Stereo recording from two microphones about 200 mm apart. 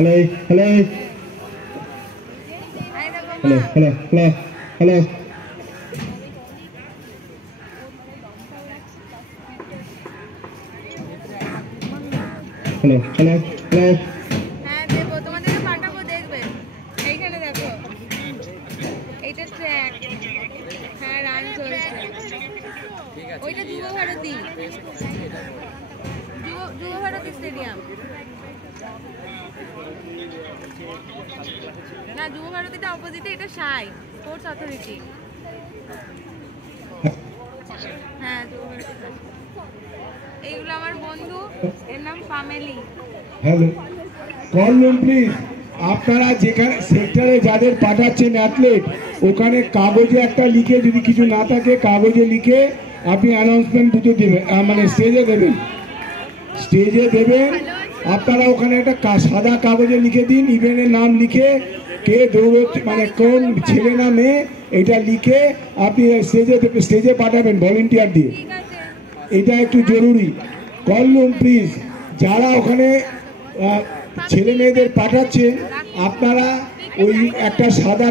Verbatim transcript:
Hello, hello. Hello, hello, hello, hello. Hello, hello, hello. হ্যাঁ দেবো তোমাদেরকে পাঠাবো দেখবে এইখানে দেখো এইটা ট্র্যাক হ্যাঁ রান চলছে ঠিক আছে ওইটা যুব ভারতী যুব যুব ভারতী স্টেডিয়াম না যুব ভারতীটা অপোজিটে এটা সাই স্পোর্টস অথরিটি হ্যাঁ যুব ভারতী এইগুলো আমার বন্ধু এর নাম family hello call name please আপনারা যেখানে সেক্টরে যাদের পাঠাচ্ছেন অ্যাথলেট ওখানে কাগজে একটা লিখে যদি কিছু না থাকে কাগজে লিখে আপনি অ্যানাউন্সমেন্ট বুঝে দেবেন মানে স্টেজে দেবেন স্টেজে দেবেন আপনারা ওখানে একটা সাদা কাগজে লিখে দিন ইভেন্টের নাম লিখে কে দৌড়চ্ছে মানে কোন ছেলে না মেয়ে এটা লিখে আপনি স্টেজে স্টেজে পাঠাবেন ভলেন্টিয়ার দিয়ে এটা একটু জরুরি কল রুম প্লিজ যারা ওখানে ছেলে মেয়েদের পাঠাচ্ছেন আপনারা ওই একটা সাদা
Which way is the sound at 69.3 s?
30° right (ahead or behind).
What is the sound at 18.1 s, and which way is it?
Music, 55° left (ahead or behind).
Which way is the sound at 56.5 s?
25° right (ahead or behind).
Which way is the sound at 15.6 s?
15° right (ahead or behind).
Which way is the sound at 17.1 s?
15° right (ahead or behind).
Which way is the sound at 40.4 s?
5° right (ahead or behind).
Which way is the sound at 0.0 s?
40° right (ahead or behind).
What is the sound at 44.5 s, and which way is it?
A man's voice, 30° right (ahead or behind).